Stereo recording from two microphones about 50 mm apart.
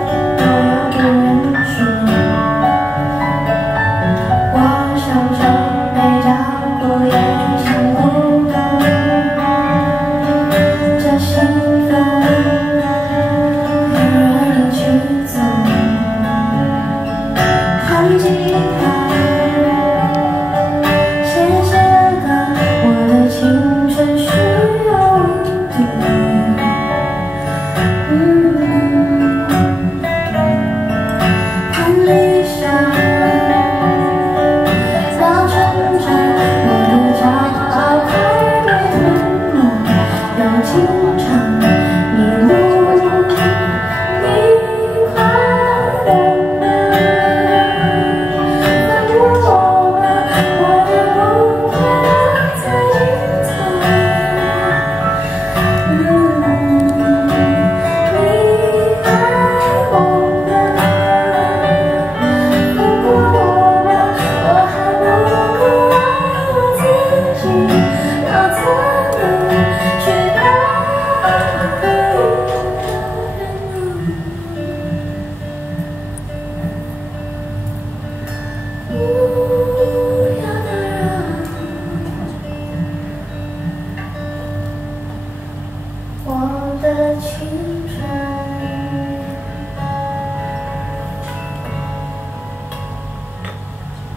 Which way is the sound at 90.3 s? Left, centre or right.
Centre.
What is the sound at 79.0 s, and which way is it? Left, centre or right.
Music, right.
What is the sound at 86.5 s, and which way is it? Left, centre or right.
Female singing, centre.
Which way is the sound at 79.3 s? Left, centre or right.
Centre.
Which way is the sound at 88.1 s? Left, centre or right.
Right.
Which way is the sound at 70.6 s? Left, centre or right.
Centre.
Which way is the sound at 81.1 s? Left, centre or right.
Centre.